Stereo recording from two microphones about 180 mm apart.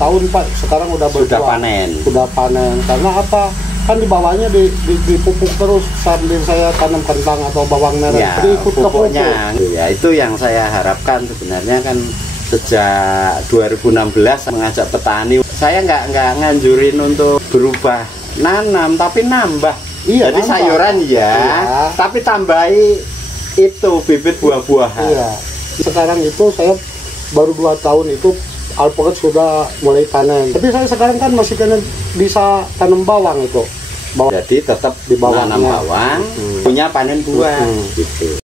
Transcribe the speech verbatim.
tahun Pak, sekarang udah berbuah, sudah panen. Sudah panen. Karena apa? Kan di bawahnya di, di, dipupuk terus sambil saya tanam kentang atau bawang merah. Ya, pupuknya. Ya, itu yang saya harapkan sebenarnya kan sejak dua ribu enam belas mengajak petani. Saya nggak nggak nganjurin untuk berubah nanam, tapi nambah. Iya, jadi nambah. Sayuran ya, iya. Tapi tambahi itu bibit buah-buahan. Iya. Sekarang itu saya baru dua tahun itu alpukat sudah mulai panen. Tapi saya sekarang kan masih kena bisa tanam bawang itu. Bawang. Jadi tetap di bawang, nanam bawang, hmm. punya panen buah, hmm. gitu.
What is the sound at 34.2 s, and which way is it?
Speech, 5° right (ahead or behind).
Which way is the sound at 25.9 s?
10° right (ahead or behind).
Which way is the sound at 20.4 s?
15° left (ahead or behind).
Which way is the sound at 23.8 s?
15° left (ahead or behind).